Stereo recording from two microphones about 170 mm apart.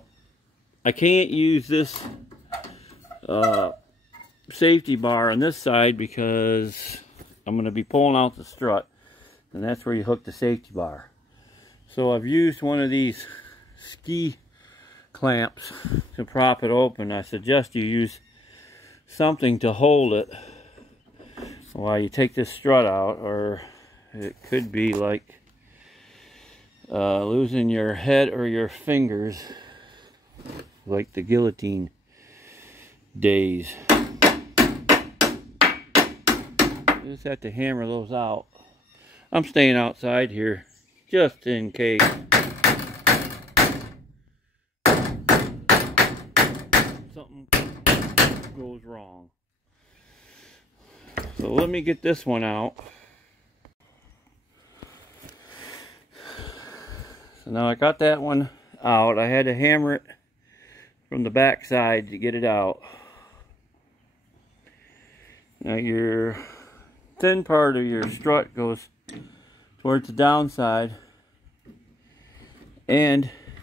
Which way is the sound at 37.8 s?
25° right (ahead or behind).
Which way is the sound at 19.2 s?
35° left (ahead or behind).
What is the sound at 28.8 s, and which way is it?
Speech, 15° right (ahead or behind).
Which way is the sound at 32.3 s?
15° right (ahead or behind).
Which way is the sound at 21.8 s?
25° left (ahead or behind).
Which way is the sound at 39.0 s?
5° right (ahead or behind).